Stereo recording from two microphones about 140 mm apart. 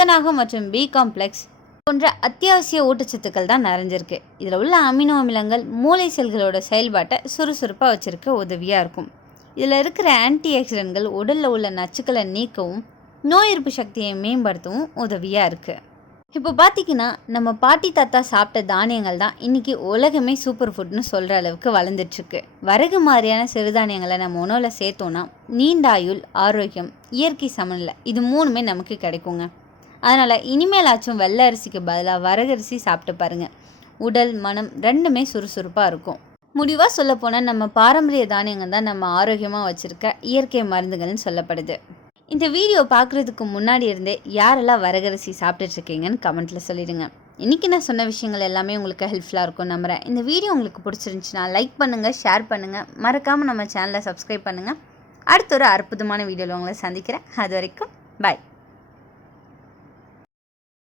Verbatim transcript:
துத்தநாகம் மற்றும் B complex போன்ற அத்தியாவசிய ஊட்டச்சத்துக்கள் தான் நிறைஞ்சிருக்கு. இதில் உள்ள அமினோ அமிலங்கள் மூளை செல்களோட செயல்பாட்டை சுறுசுறுப்பாக வச்சுருக்க உதவியாக இருக்கும். இதில் இருக்கிற ஆன்டி ஆக்சிடென்ட்கள் உடலில் உள்ள நச்சுக்களை நீக்கவும் நோய் எதிர்ப்பு சக்தியை மேம்படுத்தவும் உதவியாக இருக்குது. இப்போ பார்த்திங்கன்னா நம்ம பாட்டி தாத்தா சாப்பிட்ட தானியங்கள் தான் இன்றைக்கி உலகமே சூப்பர் ஃபுட்னு சொல்கிற அளவுக்கு வளர்ந்துட்டுருக்கு. வரகு மாதிரியான சிறுதானியங்களை நம்ம உணவில் சேர்த்தோன்னா நீண்டாயுள், ஆரோக்கியம், இயற்கை சமநிலை இது மூணுமே நமக்கு கிடைக்குங்க. அதனால் இனிமேலாச்சும் வெள்ளை அரிசிக்கு பதிலாக வரகரிசி சாப்பிட்டு பாருங்கள். உடல் மனம் ரெண்டுமே சுறுசுறுப்பாக இருக்கும். முடிவாக சொல்லப்போனால் நம்ம பாரம்பரிய தானியங்கள் தான் நம்ம ஆரோக்கியமாக வச்சுருக்க இயற்கை மருந்துகள்னு சொல்லப்படுது. இந்த வீடியோ பார்க்குறதுக்கு முன்னாடி இருந்தே யாரெல்லாம் வரகரிசி சாப்பிட்டுட்ருக்கீங்கன்னு கமெண்ட்டில் சொல்லிடுங்க. இன்றைக்கி நான் சொன்ன விஷயங்கள் எல்லாமே உங்களுக்கு ஹெல்ப்ஃபுல்லாக இருக்கும் நம்புகிறேன். இந்த வீடியோ உங்களுக்கு பிடிச்சிருந்துச்சுன்னா லைக் பண்ணுங்கள், ஷேர் பண்ணுங்கள், மறக்காமல் நம்ம சேனலை சப்ஸ்கிரைப் பண்ணுங்கள். அடுத்த ஒரு அற்புதமான வீடியோவில் உங்களை சந்திக்கிறேன். அது வரைக்கும் பாய்.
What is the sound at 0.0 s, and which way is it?
A woman's voice, 40° left (ahead or behind).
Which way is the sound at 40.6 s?
35° left (ahead or behind).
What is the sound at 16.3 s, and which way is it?
A woman's voice, 35° left (ahead or behind).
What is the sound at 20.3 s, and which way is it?
A woman's voice, 40° left (ahead or behind).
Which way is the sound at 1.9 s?
30° left (ahead or behind).